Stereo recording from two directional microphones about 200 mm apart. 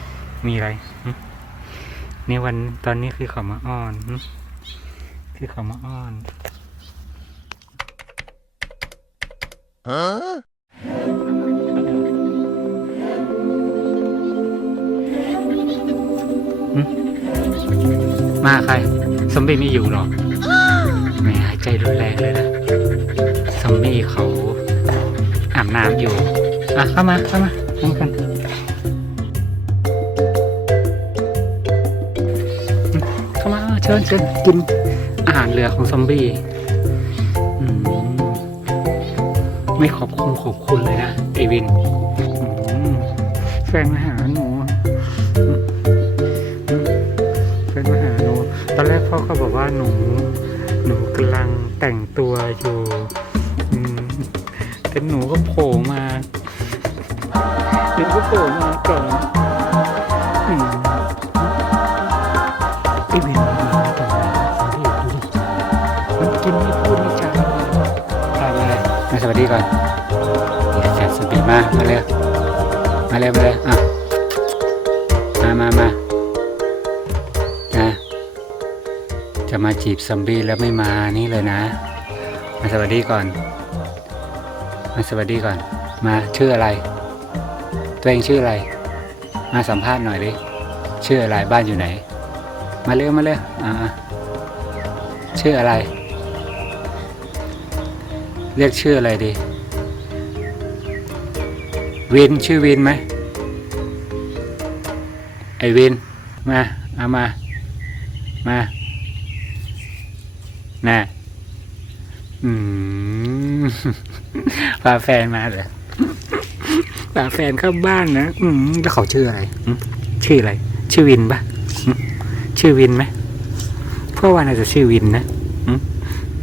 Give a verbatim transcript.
มีอะไรในวันตอนนี้คือเขามาอ้อนคือเขามาอ้อนฮะมาใครซอมบี้ไม่อยู่หรอกไม่หายใจรุนแรงเลยนะซอมบี้เขาอาบน้ำอยู่อ่ะเข้ามาเข้ามานั่งกันเข้ามาเชิญเชิญกินอาหารเหลือของซอมบี้ไม่ขอบคุณขอบคุณเลยนะไอวินแฟนมาหาหนูแฟนมาหาหนูตอนแรกพ่อเขาบอกว่าหนูหนูกำลังแต่งตัวอยู่แต่หนูก็โผล่มาหนูก็โผล่มาก่อนไอวินมาตอนไหนที่ดูดิมันกินไม่พูดไม่จาตายเลยมาสวัสดีก่อนแกสปีมามาเลยมาเลยมาเลยอ่ะมามามานะจะมาจีบซอมบี้แล้วไม่มานี่เลยนะมาสวัสดีก่อนมาสวัสดีก่อนมาชื่ออะไรตัวเองชื่ออะไรมาสัมภาษณ์หน่อยดิชื่ออะไรบ้านอยู่ไหนมาเร็วมาเร็วอ่าชื่ออะไรเรียกชื่ออะไรดีวินชื่อวินไหมไอวินมาเอามามาน่ะอืมพาแฟนมาเลยพาแฟนเข้าบ้านนะอืมแล้วเขาชื่ออะไรชื่ออะไรชื่อวินปะชื่อวินไหมเพราะว่าน่าจะชื่อวินนะ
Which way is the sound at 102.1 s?
Centre (ahead or behind).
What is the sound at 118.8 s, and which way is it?
Speech, 15° left (ahead or behind).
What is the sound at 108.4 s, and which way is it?
Speech, centre (ahead or behind).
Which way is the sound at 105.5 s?
Centre (ahead or behind).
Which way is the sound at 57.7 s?
Centre (ahead or behind).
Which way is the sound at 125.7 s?
10° left (ahead or behind).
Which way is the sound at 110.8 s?
Centre (ahead or behind).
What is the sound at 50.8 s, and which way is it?
Speech, 10° left (ahead or behind).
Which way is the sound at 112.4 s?
Centre (ahead or behind).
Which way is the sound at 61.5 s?
Centre (ahead or behind).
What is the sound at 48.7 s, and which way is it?
Speech, 15° left (ahead or behind).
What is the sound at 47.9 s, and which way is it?
Music, 15° left (ahead or behind).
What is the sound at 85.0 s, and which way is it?
Speech, centre (ahead or behind).